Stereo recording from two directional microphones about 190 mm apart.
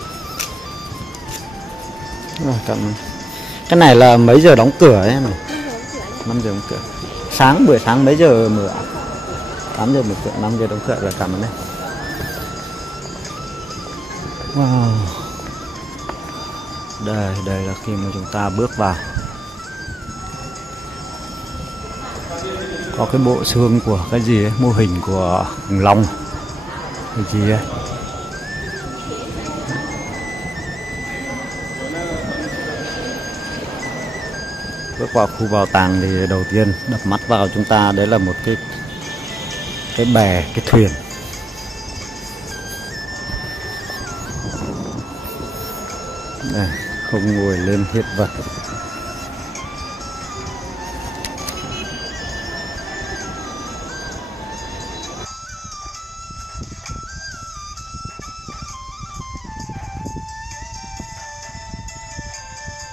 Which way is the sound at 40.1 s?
15° right (ahead or behind).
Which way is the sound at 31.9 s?
Centre (ahead or behind).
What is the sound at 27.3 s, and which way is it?
Speech, 15° right (ahead or behind).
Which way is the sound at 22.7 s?
Centre (ahead or behind).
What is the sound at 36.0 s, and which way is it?
Speech, 15° right (ahead or behind).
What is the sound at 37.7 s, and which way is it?
Speech, 20° right (ahead or behind).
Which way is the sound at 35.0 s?
Centre (ahead or behind).